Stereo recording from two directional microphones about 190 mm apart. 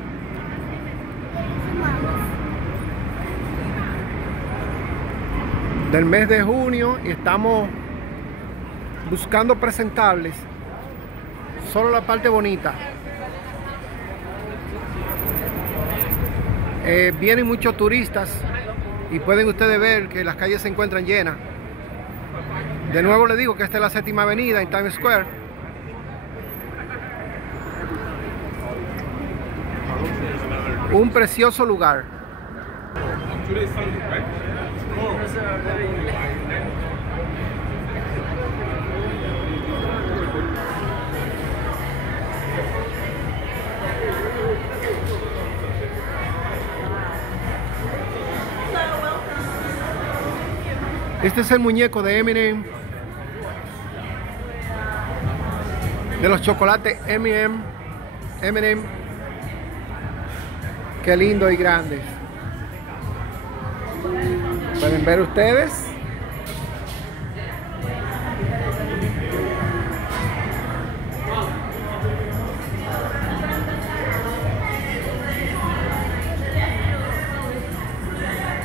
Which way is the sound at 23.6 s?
40° right (ahead or behind).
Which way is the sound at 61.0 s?
10° right (ahead or behind).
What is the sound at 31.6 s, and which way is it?
Speech, 50° right (ahead or behind).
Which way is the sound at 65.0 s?
Centre (ahead or behind).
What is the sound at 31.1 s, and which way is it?
Speech, 30° right (ahead or behind).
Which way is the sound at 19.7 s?
40° right (ahead or behind).